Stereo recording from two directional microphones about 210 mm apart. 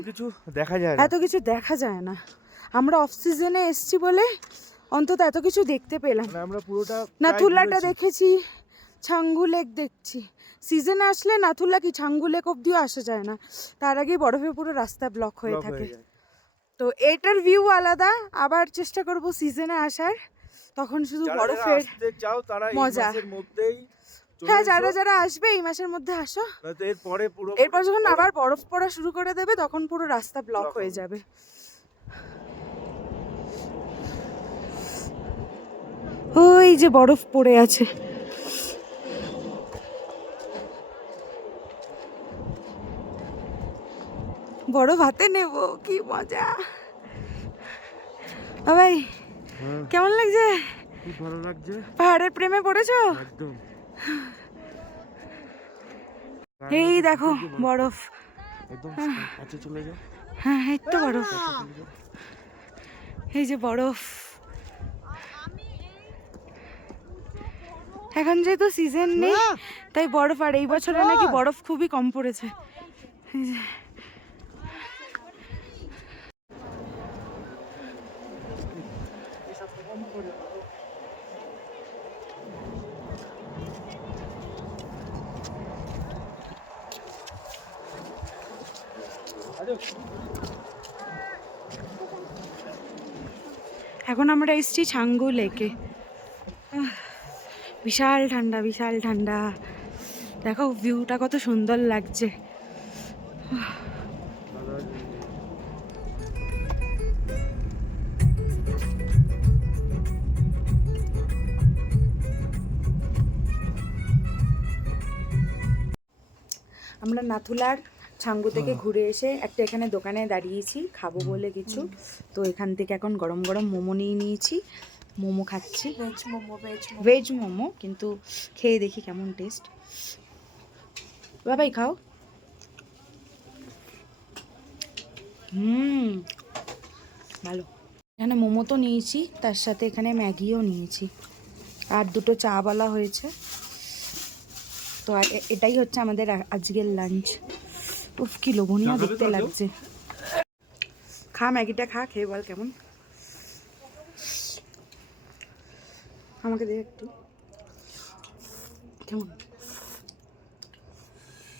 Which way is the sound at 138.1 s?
20° right (ahead or behind).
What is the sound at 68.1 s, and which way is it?
Speech, 5° right (ahead or behind).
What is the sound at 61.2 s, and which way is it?
Speech, 10° left (ahead or behind).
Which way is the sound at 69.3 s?
Centre (ahead or behind).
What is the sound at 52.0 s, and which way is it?
Speech, centre (ahead or behind).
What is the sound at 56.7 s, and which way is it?
Speech, 10° right (ahead or behind).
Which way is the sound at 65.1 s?
Centre (ahead or behind).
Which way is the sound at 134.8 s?
20° left (ahead or behind).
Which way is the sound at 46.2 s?
10° left (ahead or behind).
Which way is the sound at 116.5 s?
15° left (ahead or behind).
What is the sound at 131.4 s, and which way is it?
Speech, 20° left (ahead or behind).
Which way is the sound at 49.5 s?
15° left (ahead or behind).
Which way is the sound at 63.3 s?
Centre (ahead or behind).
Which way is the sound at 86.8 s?
25° right (ahead or behind).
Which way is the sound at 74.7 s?
Centre (ahead or behind).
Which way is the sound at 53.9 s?
10° left (ahead or behind).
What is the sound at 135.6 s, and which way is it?
Speech, 20° left (ahead or behind).